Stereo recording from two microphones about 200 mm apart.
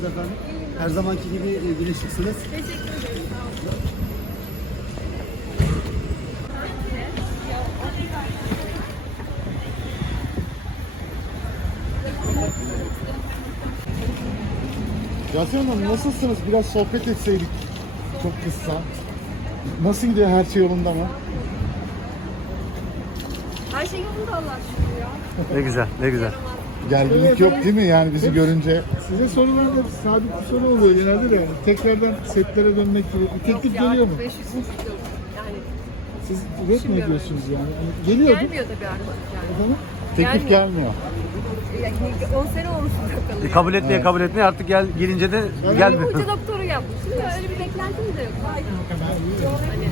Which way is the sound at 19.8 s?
40° right (ahead or behind).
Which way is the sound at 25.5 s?
10° right (ahead or behind).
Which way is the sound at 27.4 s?
50° right (ahead or behind).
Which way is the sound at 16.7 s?
50° right (ahead or behind).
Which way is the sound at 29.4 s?
40° left (ahead or behind).